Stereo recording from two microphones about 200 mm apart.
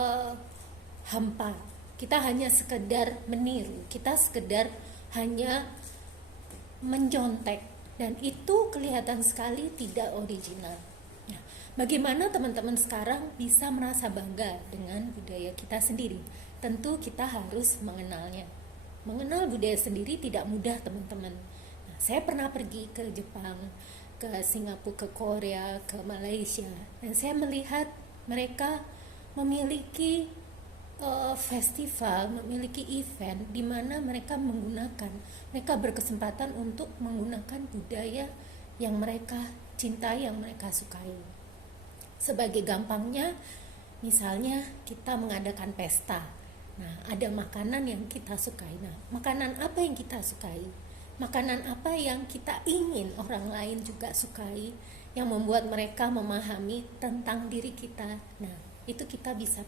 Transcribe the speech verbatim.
uh, hampa. Kita hanya sekedar meniru, kita sekedar hanya mencontek, dan itu kelihatan sekali tidak original. Nah, bagaimana teman-teman sekarang bisa merasa bangga dengan budaya kita sendiri? Tentu kita harus mengenalnya. Mengenal budaya sendiri tidak mudah, teman-teman. Nah, saya pernah pergi ke Jepang, ke Singapura, ke Korea, ke Malaysia, dan saya melihat mereka memiliki uh, festival, memiliki event di mana mereka menggunakan, mereka berkesempatan untuk menggunakan budaya yang mereka cintai, yang mereka sukai. Sebagai gampangnya, misalnya kita mengadakan pesta. Nah, ada makanan yang kita sukai. Nah, makanan apa yang kita sukai? Makanan apa yang kita ingin orang lain juga sukai, yang membuat mereka memahami tentang diri kita. Nah, itu kita bisa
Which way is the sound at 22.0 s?
40° right (ahead or behind).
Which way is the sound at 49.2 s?
40° right (ahead or behind).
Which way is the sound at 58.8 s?
40° right (ahead or behind).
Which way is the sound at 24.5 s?
45° right (ahead or behind).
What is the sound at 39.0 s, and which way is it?
A woman's voice, 40° right (ahead or behind).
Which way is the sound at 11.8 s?
40° right (ahead or behind).